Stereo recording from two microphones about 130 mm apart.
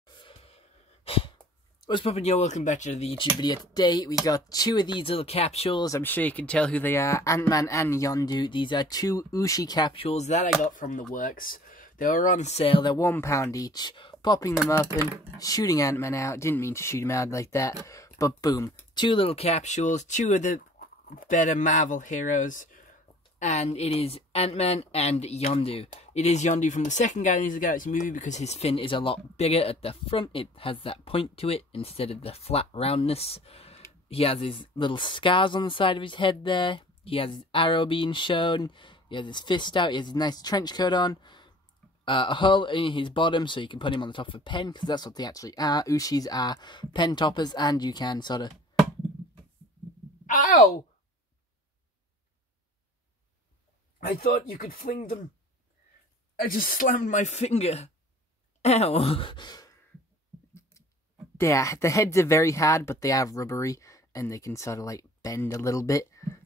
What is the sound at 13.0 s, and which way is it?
A man's voice, 20° left (ahead or behind).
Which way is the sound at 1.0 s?
45° left (ahead or behind).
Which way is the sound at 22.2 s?
75° left (ahead or behind).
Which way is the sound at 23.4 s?
65° left (ahead or behind).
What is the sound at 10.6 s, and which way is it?
Speech, 90° left.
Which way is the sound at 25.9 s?
60° left (ahead or behind).